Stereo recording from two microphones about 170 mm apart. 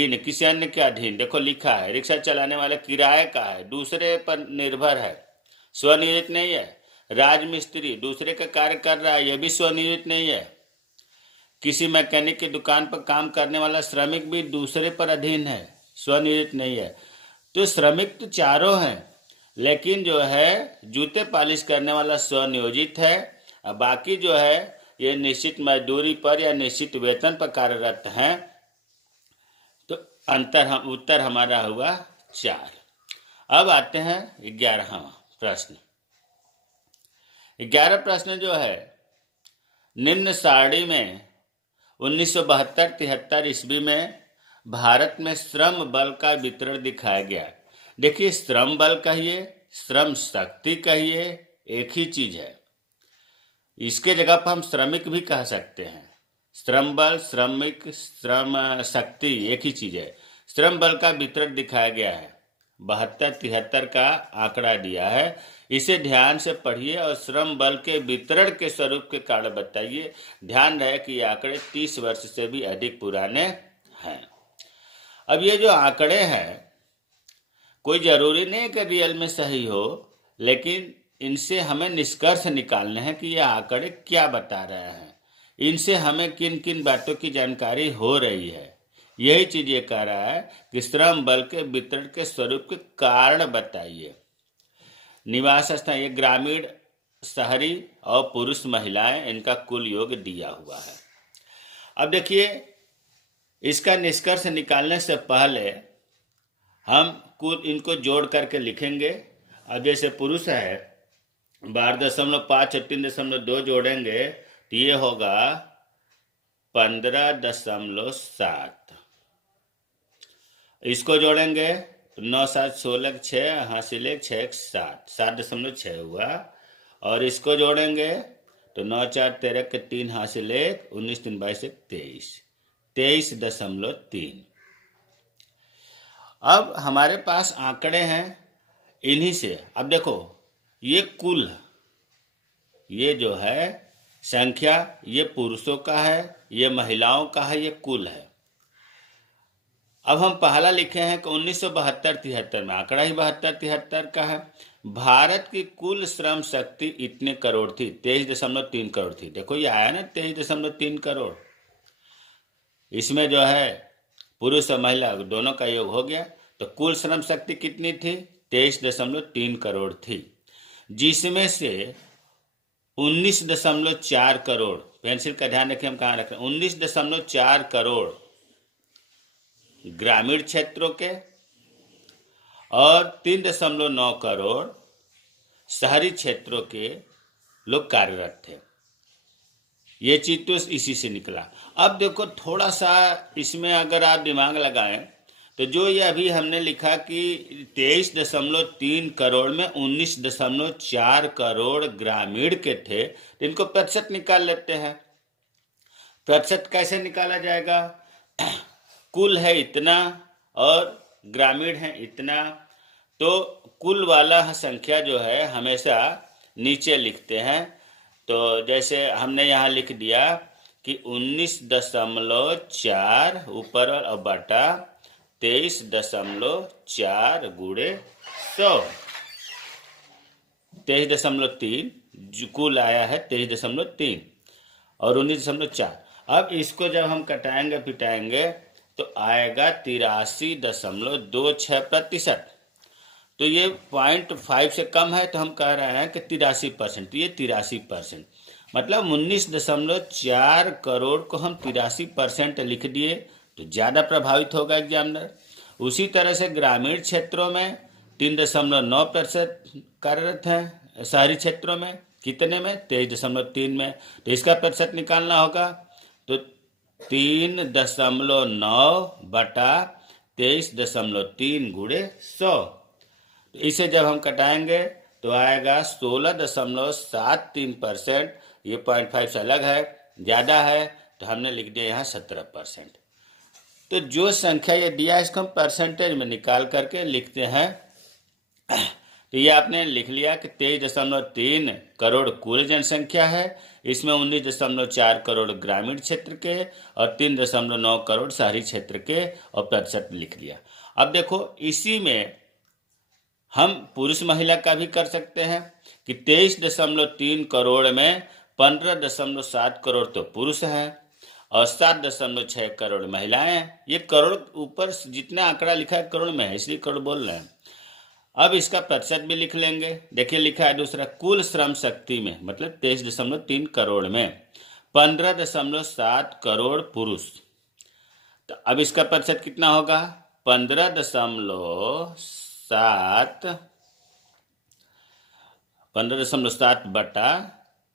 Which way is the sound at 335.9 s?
35° right (ahead or behind).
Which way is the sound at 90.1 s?
35° right (ahead or behind).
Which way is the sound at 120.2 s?
40° right (ahead or behind).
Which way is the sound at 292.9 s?
35° right (ahead or behind).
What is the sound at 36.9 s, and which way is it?
Speech, 35° right (ahead or behind).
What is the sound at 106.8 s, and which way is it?
Speech, 40° right (ahead or behind).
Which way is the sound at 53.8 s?
30° right (ahead or behind).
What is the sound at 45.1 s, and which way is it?
Speech, 30° right (ahead or behind).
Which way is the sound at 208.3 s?
40° right (ahead or behind).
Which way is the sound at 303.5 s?
35° right (ahead or behind).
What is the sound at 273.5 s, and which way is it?
Speech, 35° right (ahead or behind).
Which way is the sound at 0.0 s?
35° right (ahead or behind).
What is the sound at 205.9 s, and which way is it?
A man's voice, 40° right (ahead or behind).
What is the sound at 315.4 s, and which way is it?
Speech, 35° right (ahead or behind).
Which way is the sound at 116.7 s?
45° right (ahead or behind).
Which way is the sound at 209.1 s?
35° right (ahead or behind).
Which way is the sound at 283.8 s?
40° right (ahead or behind).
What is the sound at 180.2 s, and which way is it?
Speech, 40° right (ahead or behind).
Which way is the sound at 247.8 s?
40° right (ahead or behind).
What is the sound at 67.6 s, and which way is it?
Speech, 35° right (ahead or behind).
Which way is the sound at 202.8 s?
40° right (ahead or behind).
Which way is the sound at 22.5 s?
35° right (ahead or behind).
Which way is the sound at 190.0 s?
35° right (ahead or behind).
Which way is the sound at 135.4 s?
35° right (ahead or behind).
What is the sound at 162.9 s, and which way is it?
Speech, 40° right (ahead or behind).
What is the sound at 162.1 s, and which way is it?
Snort, 40° right (ahead or behind).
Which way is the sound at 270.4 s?
35° right (ahead or behind).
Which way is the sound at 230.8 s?
35° right (ahead or behind).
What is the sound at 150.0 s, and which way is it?
Speech, 40° right (ahead or behind).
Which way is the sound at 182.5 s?
40° right (ahead or behind).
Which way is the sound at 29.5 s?
35° right (ahead or behind).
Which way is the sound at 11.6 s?
35° right (ahead or behind).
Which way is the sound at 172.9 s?
40° right (ahead or behind).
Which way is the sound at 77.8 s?
35° right (ahead or behind).